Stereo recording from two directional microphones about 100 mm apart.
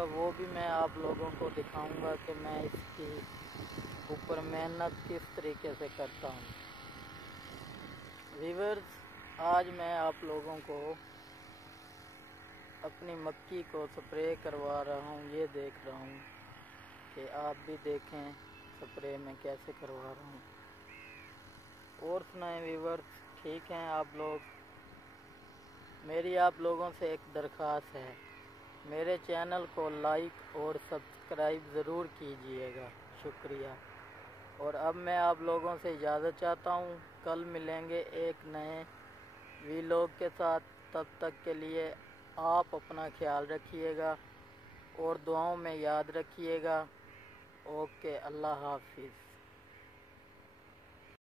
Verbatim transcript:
वो भी मैं आप लोगों को दिखाऊंगा कि मैं इसकी ऊपर मेहनत किस तरीके से करता हूँ। व्यूअर्स, आज मैं आप लोगों को अपनी मक्की को स्प्रे करवा रहा हूँ। ये देख रहा हूँ कि आप भी देखें स्प्रे में कैसे करवा रहा हूँ। और सुनाएं व्यूअर्स, ठीक हैं आप लोग। मेरी आप लोगों से एक दरख्वास्त है, मेरे चैनल को लाइक और सब्सक्राइब ज़रूर कीजिएगा, शुक्रिया। और अब मैं आप लोगों से इजाज़त चाहता हूँ। कल मिलेंगे एक नए वीलॉग के साथ। तब तक के लिए आप अपना ख्याल रखिएगा और दुआओं में याद रखिएगा। ओके, अल्लाह हाफिज़।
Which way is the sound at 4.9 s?
40° left (ahead or behind).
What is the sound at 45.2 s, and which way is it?
Speech, 5° left (ahead or behind).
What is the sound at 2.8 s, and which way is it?
Speech, 35° left (ahead or behind).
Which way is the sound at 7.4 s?
35° left (ahead or behind).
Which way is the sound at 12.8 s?
20° right (ahead or behind).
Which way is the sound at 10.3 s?
25° right (ahead or behind).